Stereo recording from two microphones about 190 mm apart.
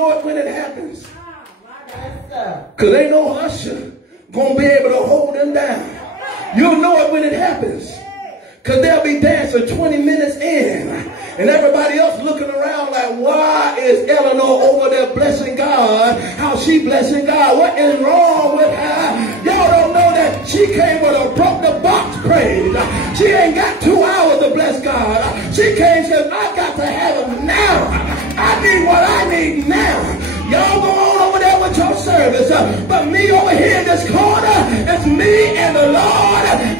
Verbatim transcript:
when it happens. Because ain't no usher going to be able to hold them down. You'll know it when it happens. Because they'll be dancing twenty minutes in. And everybody else looking around like, why is Eleanor over there blessing God? How she blessing God? What is wrong with her? Y'all don't know that she came with a broke the box praise. She ain't got two hours to bless God. She came and said, I got to have him now. I need what I need now. Y'all go on over there with your service. But me over here in this corner, it's me and the Lord.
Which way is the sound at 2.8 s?
70° right (ahead or behind).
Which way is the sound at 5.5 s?
60° right (ahead or behind).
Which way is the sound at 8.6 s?
60° right (ahead or behind).